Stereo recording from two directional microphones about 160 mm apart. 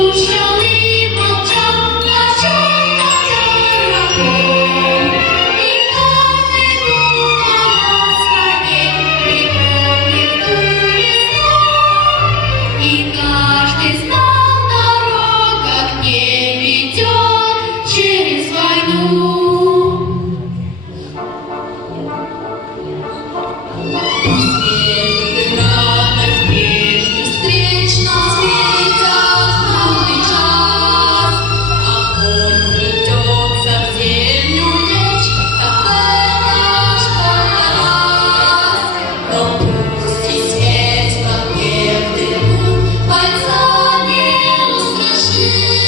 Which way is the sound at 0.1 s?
55° right (ahead or behind).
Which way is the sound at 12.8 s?
55° right (ahead or behind).